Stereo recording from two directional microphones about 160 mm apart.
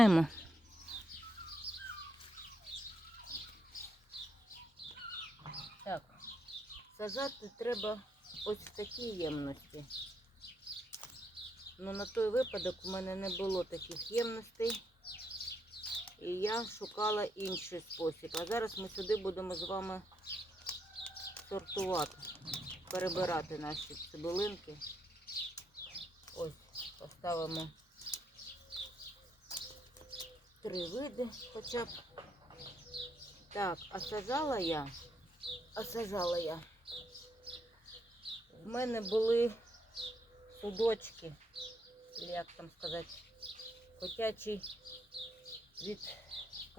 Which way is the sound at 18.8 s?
15° left (ahead or behind).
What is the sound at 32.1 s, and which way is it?
Bird, 25° right (ahead or behind).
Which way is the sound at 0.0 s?
Centre (ahead or behind).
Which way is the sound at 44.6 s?
35° right (ahead or behind).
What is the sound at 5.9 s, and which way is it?
Speech, 15° left (ahead or behind).